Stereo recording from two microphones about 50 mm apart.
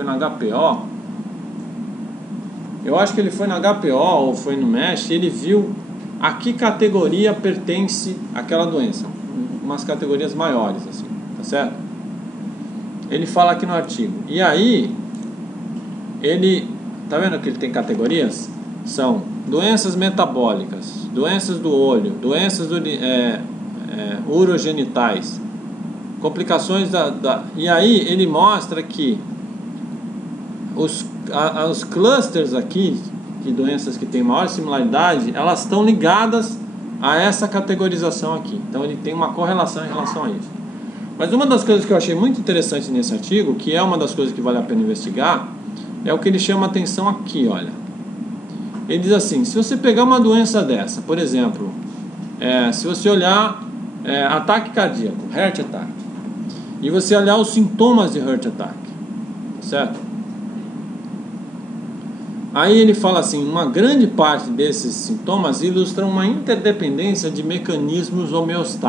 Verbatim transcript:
na H P O, eu acho que ele foi na H P O ou foi no Mesh, e ele viu a que categoria pertence aquela doença, umas categorias maiores, assim, tá certo? Ele fala aqui no artigo, e aí ele, tá vendo que ele tem categorias? São doenças metabólicas, doenças do olho, doenças do, é, é, urogenitais, complicações da, da... E aí ele mostra que os, a, os clusters aqui, de doenças que têm maior similaridade, elas estão ligadas a essa categorização aqui. Então ele tem uma correlação em relação a isso. Mas uma das coisas que eu achei muito interessante nesse artigo, que é uma das coisas que vale a pena investigar, é o que ele chama atenção aqui, olha. Ele diz assim, se você pegar uma doença dessa, por exemplo, é, se você olhar é, ataque cardíaco, heart attack, e você olhar os sintomas de heart attack, certo? Aí ele fala assim, uma grande parte desses sintomas ilustram uma interdependência de mecanismos homeostáticos.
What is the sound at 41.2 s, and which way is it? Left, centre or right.
Speech, right.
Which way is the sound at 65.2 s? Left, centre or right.
Right.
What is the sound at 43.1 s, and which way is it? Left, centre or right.
Speech, right.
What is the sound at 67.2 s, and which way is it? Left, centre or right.
Speech, right.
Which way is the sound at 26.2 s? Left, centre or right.
Right.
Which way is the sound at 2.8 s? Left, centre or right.
Right.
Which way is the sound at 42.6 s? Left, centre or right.
Right.